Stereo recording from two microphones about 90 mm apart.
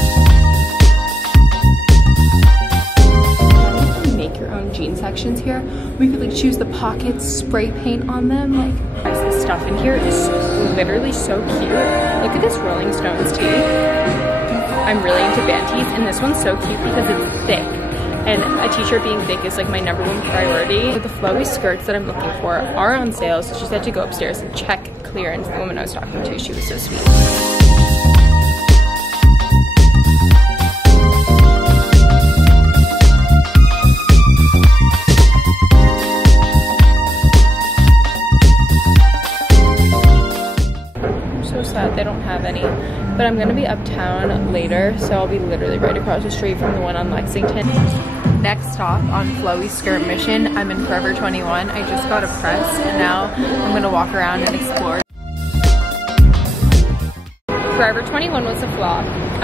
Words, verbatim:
Jean sections here. We could like choose the pockets, spray paint on them. Like, guys, this stuff in here is literally so cute. Look at this Rolling Stones tee. I'm really into band tees, and this one's so cute because it's thick. And a t-shirt being thick is like my number one priority. The flowy skirts that I'm looking for are on sale, so she said to go upstairs and check clearance. The woman I was talking to, she was so sweet. Sad they don't have any, but I'm gonna be uptown later, so I'll be literally right across the street from the one on Lexington. Next stop on Flowy Skirt Mission, I'm in Forever twenty-one. I just got a press, and now I'm gonna walk around and explore. Forever twenty-one was a flop.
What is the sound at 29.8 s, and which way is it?
Music, centre (ahead or behind).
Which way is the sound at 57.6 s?
20° left (ahead or behind).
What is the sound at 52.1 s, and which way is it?
A woman's voice, 15° right (ahead or behind).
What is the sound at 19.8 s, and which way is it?
A woman's voice, 20° left (ahead or behind).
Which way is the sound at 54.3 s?
20° right (ahead or behind).